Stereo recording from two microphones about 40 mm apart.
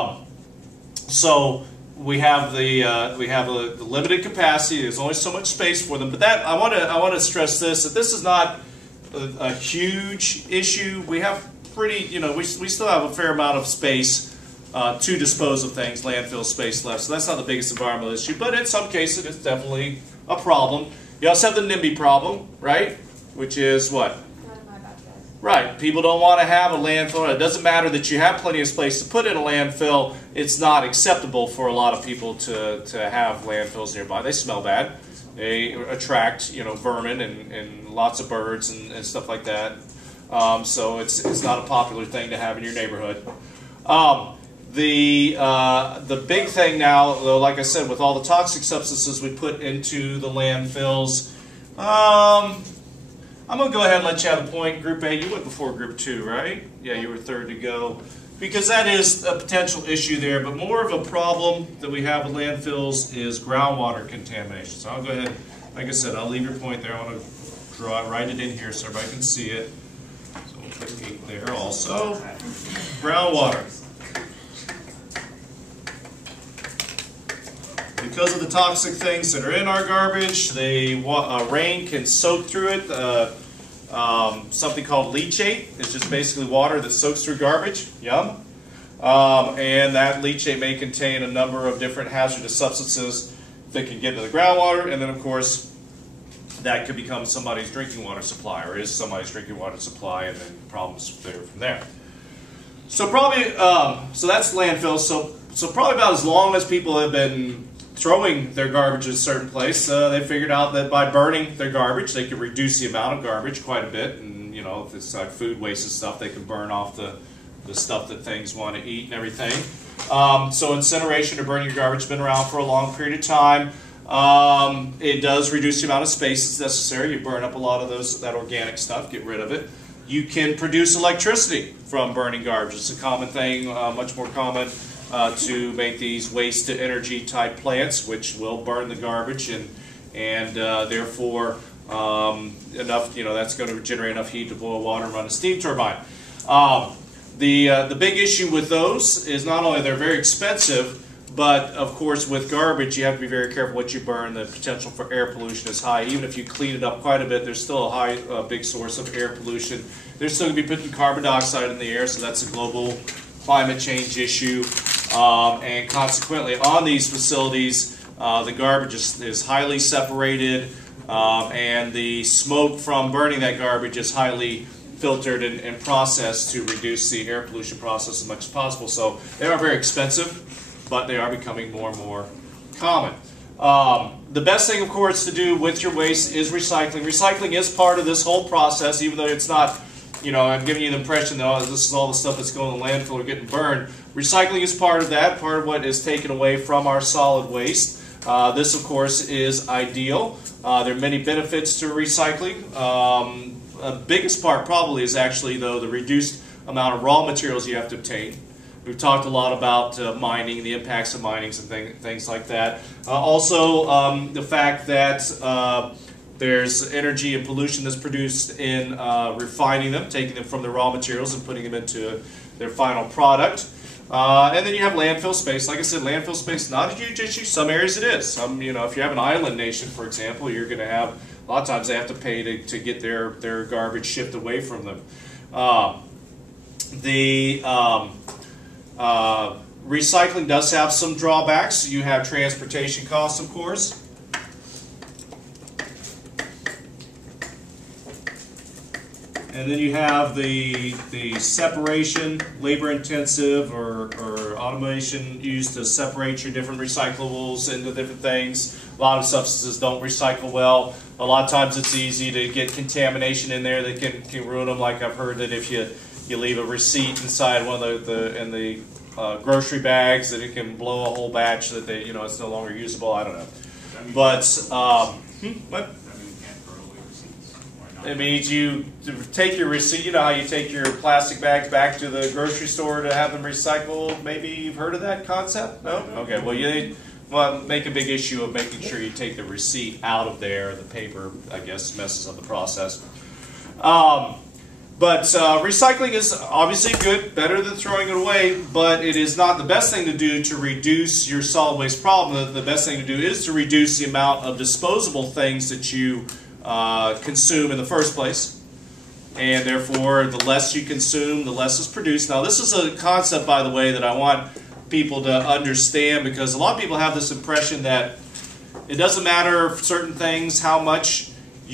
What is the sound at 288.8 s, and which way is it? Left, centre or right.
Speech, centre.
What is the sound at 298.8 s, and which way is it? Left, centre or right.
A man's voice, centre.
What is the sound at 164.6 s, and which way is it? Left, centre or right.
Shuffling cards, left.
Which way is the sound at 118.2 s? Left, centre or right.
Centre.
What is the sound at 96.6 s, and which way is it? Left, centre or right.
Speech, left.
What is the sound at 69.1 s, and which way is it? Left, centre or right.
Speech, centre.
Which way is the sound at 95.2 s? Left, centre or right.
Left.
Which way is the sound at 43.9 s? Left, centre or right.
Centre.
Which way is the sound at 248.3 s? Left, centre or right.
Centre.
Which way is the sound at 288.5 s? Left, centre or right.
Left.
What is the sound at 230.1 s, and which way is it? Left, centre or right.
Speech, centre.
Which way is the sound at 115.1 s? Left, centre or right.
Centre.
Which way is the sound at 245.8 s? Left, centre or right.
Centre.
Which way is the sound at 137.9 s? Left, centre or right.
Centre.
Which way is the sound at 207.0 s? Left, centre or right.
Centre.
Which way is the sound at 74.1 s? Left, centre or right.
Centre.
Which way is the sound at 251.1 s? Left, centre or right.
Centre.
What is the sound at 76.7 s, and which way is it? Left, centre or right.
Typing, right.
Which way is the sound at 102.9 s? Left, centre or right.
Centre.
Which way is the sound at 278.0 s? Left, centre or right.
Left.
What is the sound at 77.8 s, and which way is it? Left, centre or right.
Speech, centre.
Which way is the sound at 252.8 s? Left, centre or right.
Centre.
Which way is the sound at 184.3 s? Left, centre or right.
Centre.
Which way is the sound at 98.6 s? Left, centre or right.
Centre.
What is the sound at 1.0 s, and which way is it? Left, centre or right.
Speech, centre.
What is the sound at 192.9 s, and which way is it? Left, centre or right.
A man's voice, left.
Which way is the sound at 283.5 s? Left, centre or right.
Left.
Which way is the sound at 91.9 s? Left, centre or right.
Centre.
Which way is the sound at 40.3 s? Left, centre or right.
Centre.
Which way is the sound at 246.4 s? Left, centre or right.
Centre.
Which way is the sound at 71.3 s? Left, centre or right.
Centre.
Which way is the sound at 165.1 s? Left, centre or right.
Centre.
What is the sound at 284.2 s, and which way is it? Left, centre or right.
Speech, left.